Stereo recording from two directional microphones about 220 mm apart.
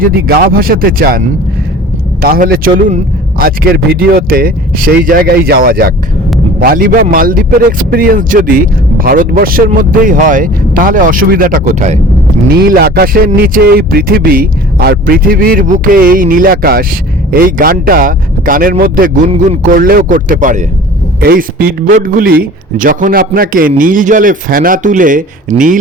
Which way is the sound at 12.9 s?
45° right (ahead or behind).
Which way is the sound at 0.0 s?
40° right (ahead or behind).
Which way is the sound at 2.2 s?
40° right (ahead or behind).